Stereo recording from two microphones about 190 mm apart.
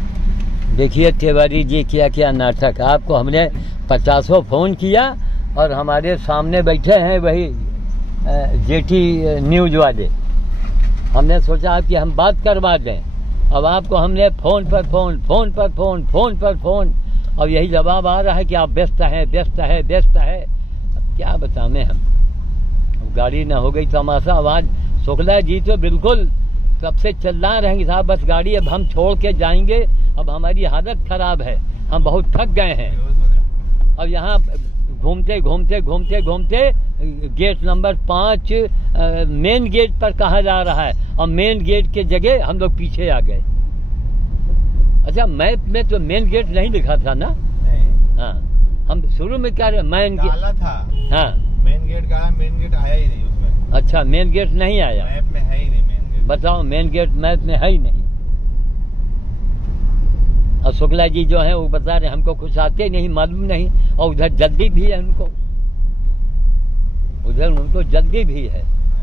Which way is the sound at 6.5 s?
20° right (ahead or behind).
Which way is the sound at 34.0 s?
35° right (ahead or behind).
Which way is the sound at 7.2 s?
5° right (ahead or behind).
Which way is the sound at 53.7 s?
40° right (ahead or behind).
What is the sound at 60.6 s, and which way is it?
A man's voice, 35° right (ahead or behind).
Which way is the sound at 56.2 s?
40° right (ahead or behind).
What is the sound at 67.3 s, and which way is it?
A man's voice, 40° right (ahead or behind).